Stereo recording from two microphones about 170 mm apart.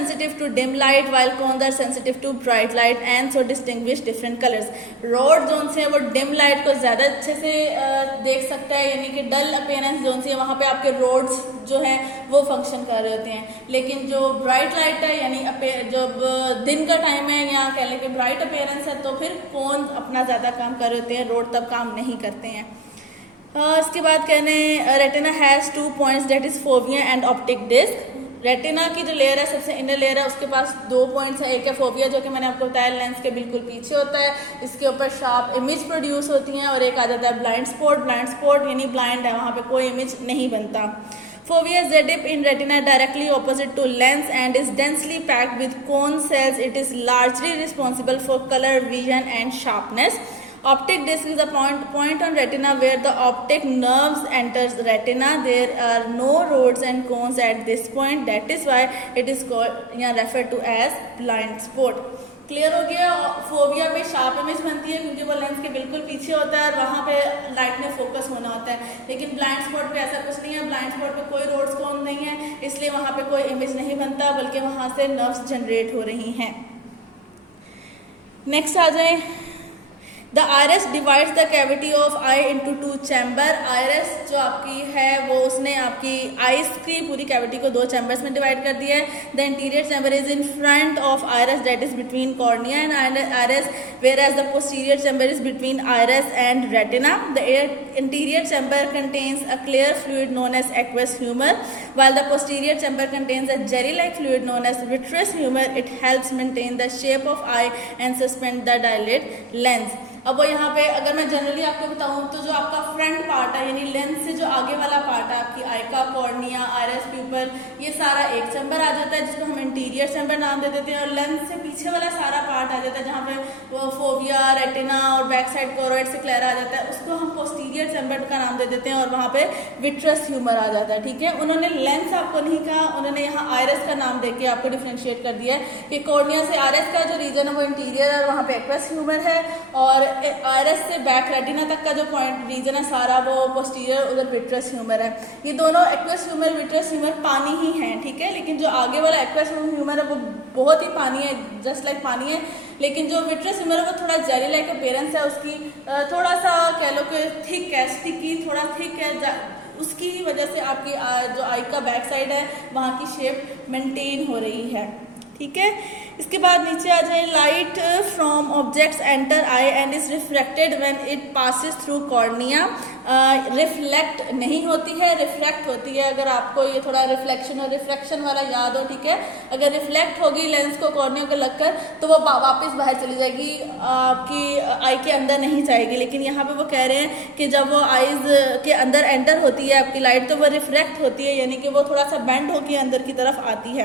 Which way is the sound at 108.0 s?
45° right (ahead or behind).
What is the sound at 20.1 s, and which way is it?
A woman's voice, 45° right (ahead or behind).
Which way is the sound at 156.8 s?
25° right (ahead or behind).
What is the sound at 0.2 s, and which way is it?
A woman's voice, 50° right (ahead or behind).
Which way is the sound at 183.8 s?
35° right (ahead or behind).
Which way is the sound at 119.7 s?
45° right (ahead or behind).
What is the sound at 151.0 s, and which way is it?
A woman's voice, 30° right (ahead or behind).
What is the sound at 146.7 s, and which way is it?
A woman's voice, 40° right (ahead or behind).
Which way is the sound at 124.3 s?
45° right (ahead or behind).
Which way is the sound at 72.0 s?
45° right (ahead or behind).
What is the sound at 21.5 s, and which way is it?
A woman's voice, 50° right (ahead or behind).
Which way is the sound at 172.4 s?
50° right (ahead or behind).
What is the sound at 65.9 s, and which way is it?
A woman's voice, 45° right (ahead or behind).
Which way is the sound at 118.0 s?
45° right (ahead or behind).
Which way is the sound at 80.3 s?
45° right (ahead or behind).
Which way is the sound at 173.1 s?
45° right (ahead or behind).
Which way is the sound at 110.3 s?
45° right (ahead or behind).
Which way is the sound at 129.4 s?
45° right (ahead or behind).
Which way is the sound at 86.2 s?
50° right (ahead or behind).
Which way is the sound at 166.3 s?
45° right (ahead or behind).